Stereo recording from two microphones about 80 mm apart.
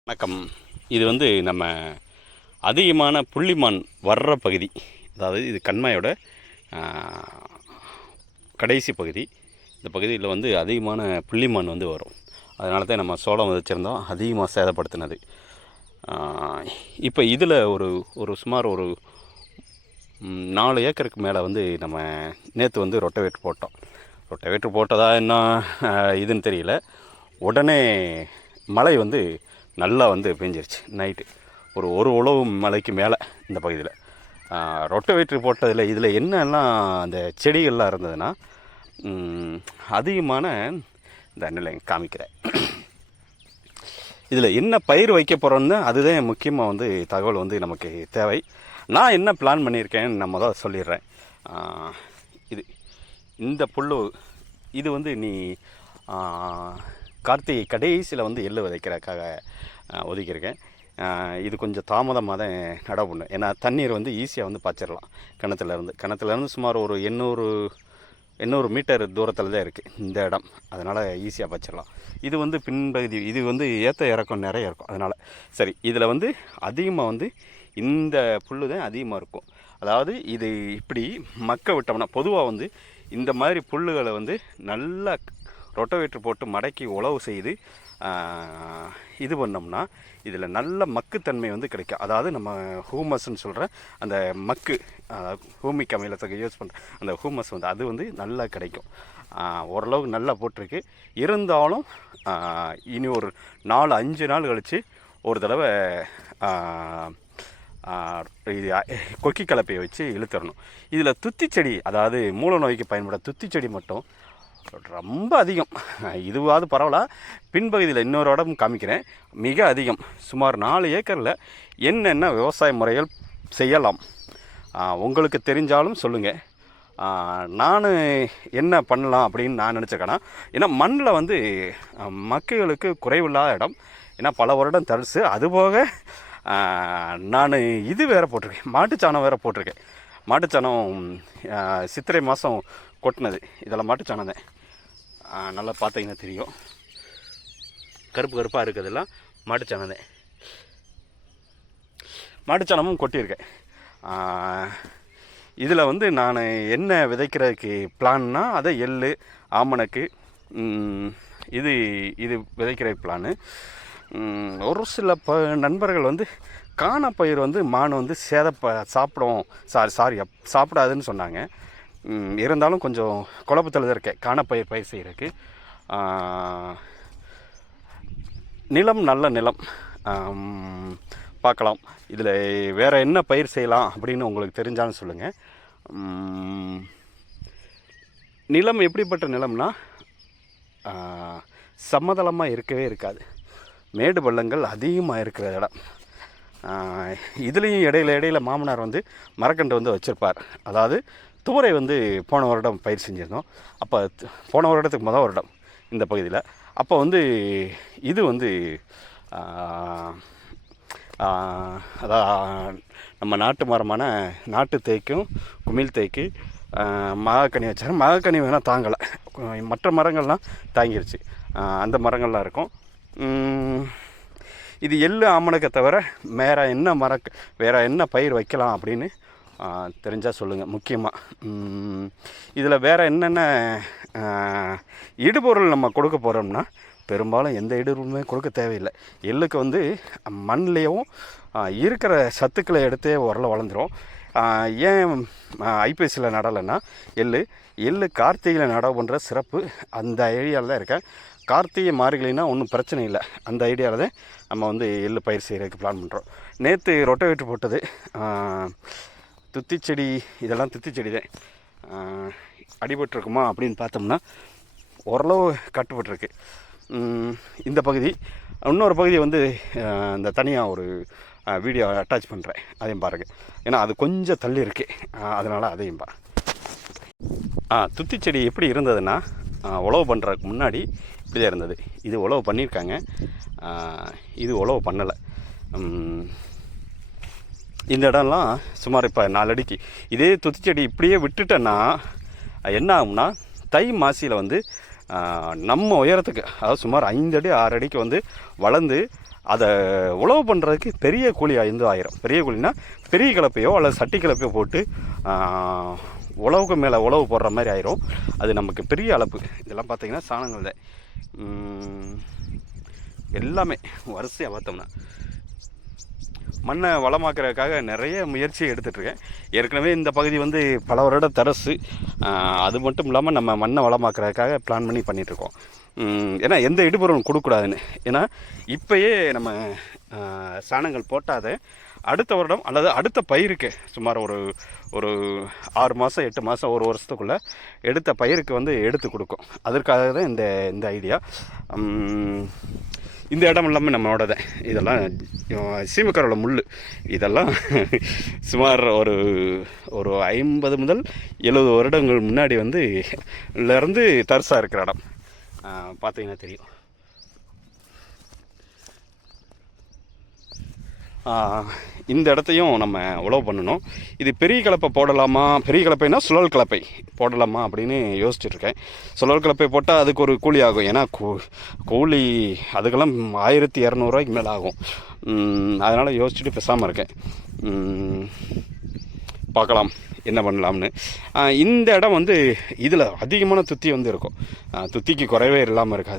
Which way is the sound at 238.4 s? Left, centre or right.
Right.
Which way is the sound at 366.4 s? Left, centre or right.
Right.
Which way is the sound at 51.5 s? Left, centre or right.
Centre.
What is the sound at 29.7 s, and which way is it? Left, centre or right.
Speech, right.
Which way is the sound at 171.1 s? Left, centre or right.
Right.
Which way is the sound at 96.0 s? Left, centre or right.
Centre.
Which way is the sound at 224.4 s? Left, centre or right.
Right.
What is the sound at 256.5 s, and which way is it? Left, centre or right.
Speech, right.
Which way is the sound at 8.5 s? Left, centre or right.
Right.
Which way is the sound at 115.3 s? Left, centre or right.
Right.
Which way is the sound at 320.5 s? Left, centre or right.
Right.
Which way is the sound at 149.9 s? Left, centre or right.
Centre.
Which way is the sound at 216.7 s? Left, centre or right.
Right.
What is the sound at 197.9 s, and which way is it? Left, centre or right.
A man's voice, centre.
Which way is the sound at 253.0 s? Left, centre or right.
Right.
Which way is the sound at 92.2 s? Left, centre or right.
Centre.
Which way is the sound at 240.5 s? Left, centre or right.
Right.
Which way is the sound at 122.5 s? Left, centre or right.
Right.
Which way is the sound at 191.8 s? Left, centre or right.
Right.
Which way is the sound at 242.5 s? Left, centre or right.
Right.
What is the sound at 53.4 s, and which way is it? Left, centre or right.
Speech, centre.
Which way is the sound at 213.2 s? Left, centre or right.
Right.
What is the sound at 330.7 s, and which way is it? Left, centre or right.
Speech, centre.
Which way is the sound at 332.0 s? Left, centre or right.
Right.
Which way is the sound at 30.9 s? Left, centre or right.
Right.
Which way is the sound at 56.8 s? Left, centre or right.
Right.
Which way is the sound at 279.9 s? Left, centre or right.
Right.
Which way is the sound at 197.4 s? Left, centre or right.
Right.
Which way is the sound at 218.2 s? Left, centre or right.
Right.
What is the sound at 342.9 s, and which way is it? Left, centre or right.
Speech, right.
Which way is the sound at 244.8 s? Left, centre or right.
Right.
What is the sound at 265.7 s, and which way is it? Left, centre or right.
Speech, centre.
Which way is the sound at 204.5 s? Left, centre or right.
Right.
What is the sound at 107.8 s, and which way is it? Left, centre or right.
Speech, right.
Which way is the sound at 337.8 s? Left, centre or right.
Right.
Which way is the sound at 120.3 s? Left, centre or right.
Right.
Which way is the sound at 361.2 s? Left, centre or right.
Right.